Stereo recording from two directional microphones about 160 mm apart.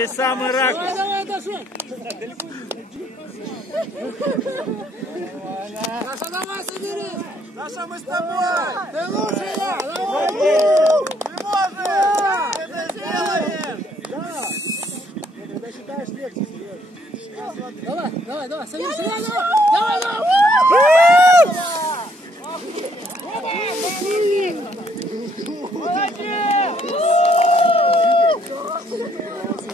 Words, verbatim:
Самый рак. Давай, давай, дошел. Даша, давай, соберись. Даша, мы с тобой. Ты лучшая. Давай. Ты можешь. Ты это сделаешь. Да. Когда считаешь, легче. Давай, давай, давай, соберись. Давай, давай, давай. Молодец.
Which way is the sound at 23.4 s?
40° left (ahead or behind).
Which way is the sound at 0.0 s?
15° left (ahead or behind).